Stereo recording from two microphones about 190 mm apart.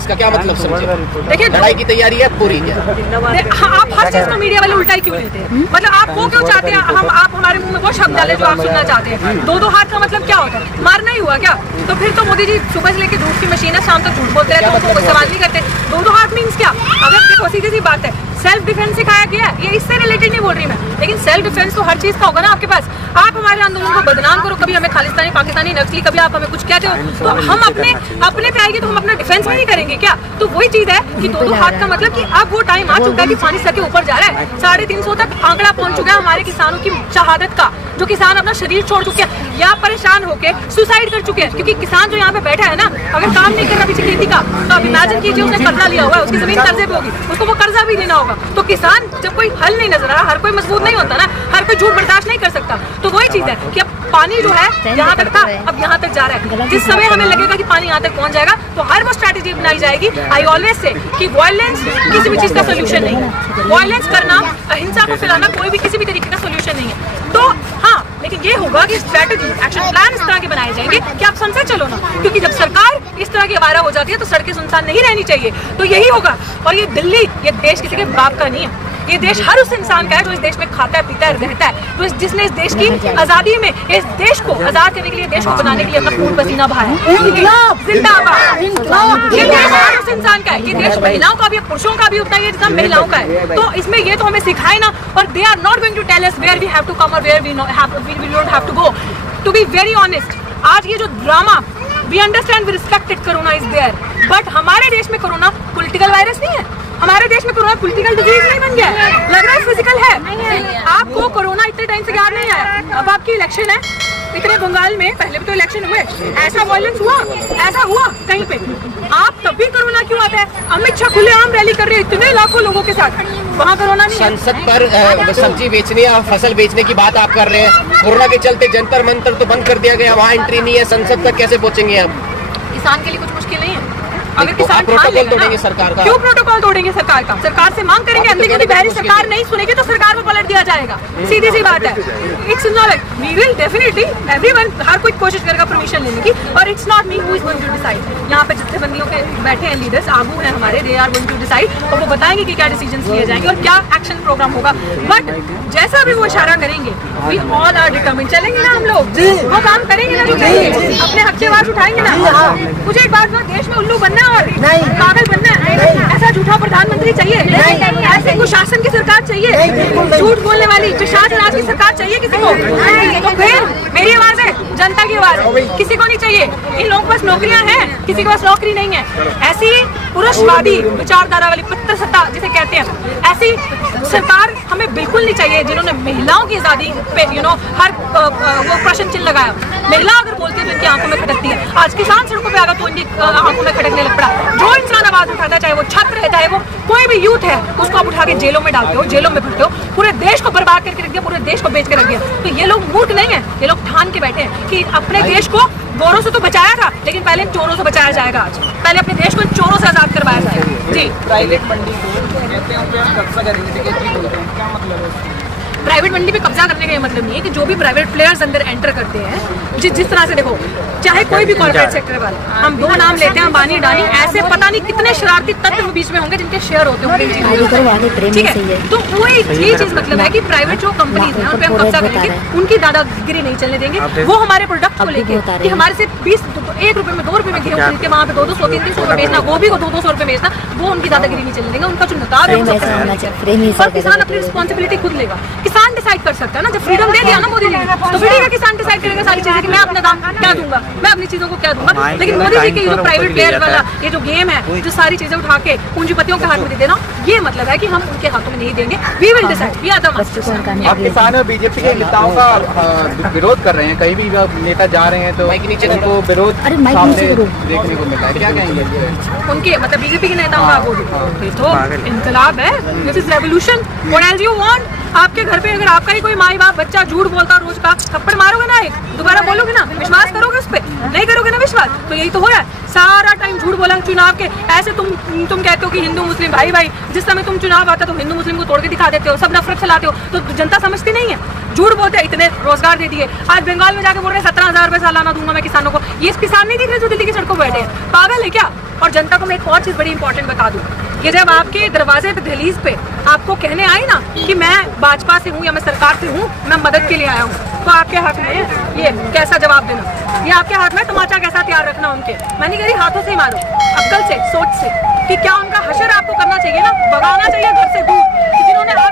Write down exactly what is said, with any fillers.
इसका क्या मतलब समझे? देखिए लड़ाई की तैयारी है पूरी क्या? आप हर चीज में मीडिया वाले उल्टा ही क्यों लेते हैं? मतलब आप वो क्यों चाहते हैं हम आप हमारे मुंह में वो शब्द डाले जो आप सुनना चाहते हैं? दो दो हाथ का मतलब क्या होता है? मारना ही हुआ क्या? तो फिर तो मोदी जी सुबह से लेकर धूप की मशीन है, शाम तक झूठ बोलते हैं, तो उनको सवाल नहीं करते। दो दो हाथ मीन्स क्या? अगर देखो सीधी सी बात है, सेल्फ डिफेंस सिखाया गया है, ये इससे रिलेटेड नहीं बोल रही मैं, लेकिन सेल्फ डिफेंस तो हर चीज का होगा ना आपके पास। आप हमारे आंदोलन को बदनाम करो, कभी हमें खालिस्तानी पाकिस्तानी नक्सली, कभी आप हमें कुछ कहते हो, तो हम अपने अपने पे आएंगे तो हम अपना डिफेंस में नहीं करेंगे क्या? तो वही चीज है कि दो दो हाथ का मतलब कि अब वो टाइम आ चुका है कि पानी सर के ऊपर जा रहा है। साढ़े तीन सौ तक आंकड़ा पहुंच चुका है हमारे किसानों की शहादत का, जो किसान अपना शरीर छोड़ चुके हैं या परेशान होकर सुसाइड कर चुके हैं। क्योंकि किसान जो यहाँ पे बैठा है ना, अगर काम नहीं कर रहा पीछे खेती का, तो अब इमेजिन कीजिए उसने कर्जा लिया हुआ है, उसकी जमीन कर्जे पे होगी, उसको वो कर्जा भी देना होगा। तो किसान जब कोई हल नहीं नजर आ रहा, हर कोई मजबूत नहीं होता ना, हर कोई झूठ बर्दाश्त नहीं कर सकता। तो वही चीज है कि अब पानी जो है यहाँ तक था, अब यहाँ तक जा रहा है। जिस समय हमें लगेगा कि पानी यहाँ तक पहुँच जाएगा, तो हर वो स्ट्रैटेजी बनाई जाएगी। आई ऑलवेज से कि वायलेंस किसी भी चीज का सोल्यूशन नहीं है। वायलेंस करना, अहिंसा को फैलाना कोई भी किसी भी तरीके का सोल्यूशन नहीं है। तो हाँ, लेकिन ये होगा कि स्ट्रैटेजी एक्शन प्लान इस तरह के बनाए जाएंगे कि आप संसद चलो ना, क्योंकि जब सरकार इस तरह की आवारा हो जाती है तो सड़कें सुनसान नहीं रहनी चाहिए। तो यही होगा। और ये दिल्ली, ये देश किसी के बाप का नहीं है, ये देश हर उस इंसान का है जो इस देश में खाता है, पीता है, रहता है, तो इस जिसने इस देश की आजादी में, इस देश को आजाद करने के लिए, देश को बनाने के लिए अपना खून पसीना बहाया है। जिंदाबाद। ये देश हर उस इंसान का है, ये देश महिलाओं का भी, पुरुषों का भी उतना ही है जितना महिलाओं का है। तो इसमें ये तो हमें सिखाए ना, और they are not going to tell us where we have to come और where we don't have to go. To be very honest, आज ये जो drama, we understand, we respected corona is there, but हमारे देश में corona political virus नहीं है। हमारे देश में कोरोना पॉलिटिकल डिजीज नहीं बन गया, लग रहा है फिजिकल है। आपको कोरोना इतने टाइम से याद नहीं आया, अब आपकी इलेक्शन है, इतने बंगाल में पहले भी तो इलेक्शन हुए, ऐसा वायलेंस हुआ, ऐसा हुआ कहीं पे, आप तब भी कोरोना क्यों आता है? अमित शाह खुलेआम रैली कर रहे हैं इतने लाखों लोगों के साथ, वहाँ कोरोना नहीं। संसद पर सब्जी बेचने या फसल बेचने की बात आप कर रहे हैं, कोरोना के चलते जंतर मंतर तो बंद कर दिया गया, वहाँ एंट्री नहीं है, संसद तक कैसे पहुँचेंगे हम? किसान के लिए कुछ मुश्किल नहीं है। अगर तो किसान प्रोटोकॉल तोड़ेंगे सरकार का? क्यों प्रोटोकॉल तोड़ेंगे सरकार का? सरकार से मांग करेंगे, अंदर की बहरी सरकार नहीं सुनेगी तो सरकार को पलट दिया जाएगा, सीधी सी बात है। It's not we will definitely everyone, हर कोई कोशिश करेगा परमिशन लेने की, और it's not me who is going to decide. यहाँ पे जत्थेबंदियों के बैठे हैं लीडर्स, आगू हैं हमारे, they are going to decide, और वो बताएंगे कि क्या डिसीजंस लिए जाएंगे और क्या एक्शन प्रोग्राम होगा। बट जैसा भी वो इशारा करेंगे, वी ऑल आर डिटरमिन्ड, चलेंगे ना हम लोग, वो काम करेंगे ना जो चाहिए, अपने हक की आवाज उठाएंगे ना। मुझे एक बात ना, देश में उल्लू बनना और पागल बनना है, ऐसा झूठा प्रधानमंत्री चाहिए, ऐसे कुशासन की सरकार चाहिए, झूठ बोलने वाली पिशाच राज की सरकार चाहिए किसी को? तो फिर मेरी आवाज है, जनता की आवाज, किसी को नहीं चाहिए। इन लोगों के पास नौकरियां हैं, किसी के पास नौकरी नहीं है। ऐसी पुरुषवादी विचारधारा वाली पितृसत्ता जिसे कहते हैं, ऐसी सरकार हमें बिल्कुल नहीं चाहिए जिन्होंने महिलाओं की आज़ादी पे यू नो हर वो प्रश्न चिन्ह लगाया। महिला अगर बोलती है तो इनकी आंखों में खटकती है। आज किसान सड़कों पे आकर तो इनकी आंखों में खटकने लग पड़ा। जो इंसान आवाज उठाता है, चाहे वो छात्र है, चाहे वो कोई भी यूथ है, उसको आप उठा के जेलों में डालते हो, जेलों में भरते हो, पूरे देश को बर्बाद करके रख दिया, पूरे देश को बेच के रख दिया। तो ये लोग मूर्ख नहीं है, ये लोग ठान के बैठे हैं कि अपने देश को गोरों से तो बचाया था, लेकिन पहले चोरों से बचाया जाएगा। आज पहले अपने देश को चोरों से आजाद करवाया जाएगा। जी, प्राइवेट मंडी को कहते हैं कब्जा करेंगे, क्या मतलब है? प्राइवेट मंडी पे कब्जा करने का ये मतलब नहीं है कि जो भी प्राइवेट प्लेयर्स अंदर एंटर करते हैं, जिस जिस तरह से देखो, चाहे कोई भी कॉर्पोरेट सेक्टर वाले, हम दो नाम लेते हैं, अंबानी अडानी, ऐसे पता नहीं कितने शरारती तत्व बीच में होंगे जिनके शेयर होते होंगे, ठीक है। तो वो एक ये चीज मतलब है कि प्राइवेट जो कंपनीज हैं उन पे हम कब्जा करेंगे, उनकी दादागिरी नहीं चलने देंगे। वो हमारे प्रोडक्ट को लेके कि हमारे से बीस एक रुपए में दो रुपए में गेहूं खरीद के वहाँ पे दो दो सौ तीन तीन सौ रुपए बेचना, गोभी को दो दो सौ रुपए बेचना, वो उनकी दादागिरी नहीं चलने देंगे। उनका जो नकाब है और किसान अपनी रिस्पॉन्सिबिलिटी खुद लेगा। किसान डिसाइड कर सकता है ना, जब फ्रीडम दे दिया ना मोदी जी ने, तो फ्रीडम का किसान डिसाइड करेगा सारी चीजें कि मैं अपना दाम क्या दूंगा, मैं अपनी चीजों को क्या दूंगा। लेकिन मोदी जी के जो प्राइवेट प्लेयर वाला ये जो गेम है, जो सारी चीजें उठा के पूंजीपतियों के हाथ में दे देना, ये मतलब है कि हम उनके हाथों में नहीं देंगे। We will decide, we are the masters. आप किसान और बीजेपी के नेताओं का विरोध कर रहे हैं, कहीं भी नेता जा रहे हैं तो उनको विरोध सामने देखने को मिला है, क्या कहेंगे उनके मतलब बीजेपी के नेताओं का? वो तो इनकलाब है, this is revolution, what else you want. आपके घर पे अगर आपका ही कोई माई बाप बच्चा झूठ बोलता रोज का, थप्पड़ मारोगे ना, एक दोबारा बोलोगे ना, विश्वास करोगे उस पर? नहीं करोगे ना विश्वास। तो यही तो हो रहा है, सारा टाइम झूठ बोला चुनाव के। ऐसे तुम तुम कहते हो कि हिंदू मुस्लिम भाई भाई, जिस समय तुम चुनाव आता तो हिंदू मुस्लिम को तोड़ के दिखा देते हो, सब नफरत चलाते हो, तो जनता समझती नहीं है। झूठ बोलते हैं, इतने रोजगार दे दिए, आज बंगाल में जाके बोल रहे सत्रह हजार रुपए सालाना दूंगा मैं किसानों को। ये किसान नहीं दिख रहे जो दिल्ली की सड़कों पर बैठे हैं, पागल है क्या? और जनता को मैं एक और चीज बड़ी इंपॉर्टेंट बता दूं, ये जब आपके दरवाजे पे दहलीज पे आपको कहने आई ना कि मैं भाजपा से हूँ या मैं सरकार से हूँ, मैं मदद के लिए आया हूँ, तो आपके हाथ में ये कैसा जवाब देना, ये आपके हाथ में तमाचा कैसा तैयार रखना उनके। मैं नहीं कह रही हाथों से ही मारो, अक्ल से, सोच से, कि क्या उनका हशर आपको करना चाहिए ना, भगाना चाहिए घर से दूर।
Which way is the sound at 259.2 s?
Centre (ahead or behind).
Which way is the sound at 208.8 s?
5° right (ahead or behind).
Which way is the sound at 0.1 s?
50° left (ahead or behind).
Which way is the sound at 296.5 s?
Centre (ahead or behind).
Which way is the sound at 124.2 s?
50° left (ahead or behind).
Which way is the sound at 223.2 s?
5° right (ahead or behind).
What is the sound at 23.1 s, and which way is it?
Speech, centre (ahead or behind).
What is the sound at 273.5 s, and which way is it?
Speech, centre (ahead or behind).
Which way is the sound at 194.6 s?
Centre (ahead or behind).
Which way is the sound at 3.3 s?
Centre (ahead or behind).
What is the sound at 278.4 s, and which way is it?
Speech, centre (ahead or behind).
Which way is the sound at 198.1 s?
Centre (ahead or behind).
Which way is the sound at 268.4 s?
25° left (ahead or behind).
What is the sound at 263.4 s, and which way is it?
Speech, 25° left (ahead or behind).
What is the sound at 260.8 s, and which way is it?
Speech, 30° left (ahead or behind).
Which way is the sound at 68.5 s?
5° right (ahead or behind).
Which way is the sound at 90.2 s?
Centre (ahead or behind).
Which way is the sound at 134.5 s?
45° left (ahead or behind).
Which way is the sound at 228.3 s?
Centre (ahead or behind).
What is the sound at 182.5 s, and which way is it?
Speech, 5° right (ahead or behind).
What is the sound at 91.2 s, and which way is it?
Speech, 5° right (ahead or behind).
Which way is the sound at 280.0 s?
Centre (ahead or behind).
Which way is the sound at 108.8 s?
5° right (ahead or behind).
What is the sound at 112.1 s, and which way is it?
Speech, 5° right (ahead or behind).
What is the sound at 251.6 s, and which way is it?
Speech, 5° right (ahead or behind).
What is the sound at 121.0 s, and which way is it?
Speech, 5° right (ahead or behind).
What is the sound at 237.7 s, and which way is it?
Speech, centre (ahead or behind).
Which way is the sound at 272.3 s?
Centre (ahead or behind).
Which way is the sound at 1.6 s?
45° left (ahead or behind).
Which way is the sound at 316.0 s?
5° right (ahead or behind).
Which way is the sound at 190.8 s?
Centre (ahead or behind).